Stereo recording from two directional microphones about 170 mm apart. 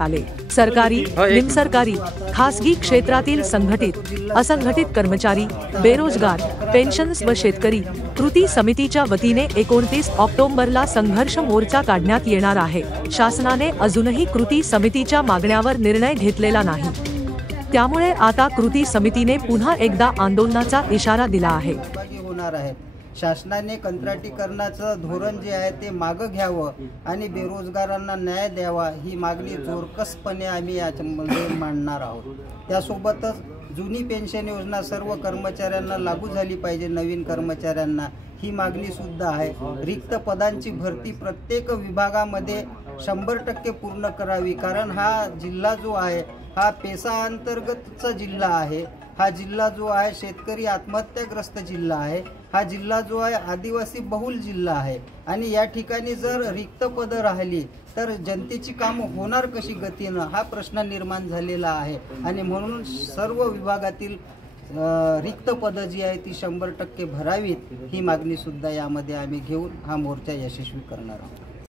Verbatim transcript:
आले. सरकारी, निमसरकारी, खासगी क्षेत्रातील संघटित, असंघटित कर्मचारी, बेरोजगार, पेन्शन्स व शेतकरी कृती समितीच्या वतीने एकोणतीस ऑक्टोबरला संघर्ष मोर्चा काढण्यात येणार आहे. शासनाने अजूनही कृती समितीच्या मागण्यावर निर्णय घेतलेला नाही. त्यामुळे आता कृती समितीने पुन्हा एकदा आंदोलनाचा इशारा दिला आहे. शासनाने कंत्राटीकरणाचं धोरण जे आहे ते मागं घ्यावं आणि बेरोजगारांना न्याय द्यावा ही मागणी जोरकसपणे आम्ही याच्यामध्ये मांडणार आहोत. त्यासोबतच जुनी पेन्शन योजना सर्व कर्मचाऱ्यांना लागू झाली पाहिजे, नवीन कर्मचाऱ्यांना ही मागणी सुद्धा आहे. रिक्त पदांची भरती प्रत्येक विभागामध्ये शंभर टक्के पूर्ण करावी, कारण हा जिल्हा जो आहे हा पेसा अंतर्गतचा जिल्हा आहे. हा जिल्हा जो आहे शेतकरी आत्महत्याग्रस्त जिल्हा आहे. हा जिल्हा जो आहे आदिवासी बहुल जिल्हा आहे आणि या ठिकाणी जर रिक्त पदं राहिली तर जनतेची कामं होणार कशी गतीनं हा प्रश्न निर्माण झालेला आहे. आणि म्हणून सर्व विभागातील रिक्त पदं जी आहे ती शंभर टक्के भरावीत ही मागणी सुद्धा यामध्ये आम्ही घेऊन हा मोर्चा यशस्वी करणार आहोत.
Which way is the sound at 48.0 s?
20° left (ahead or behind).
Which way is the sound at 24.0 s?
20° left (ahead or behind).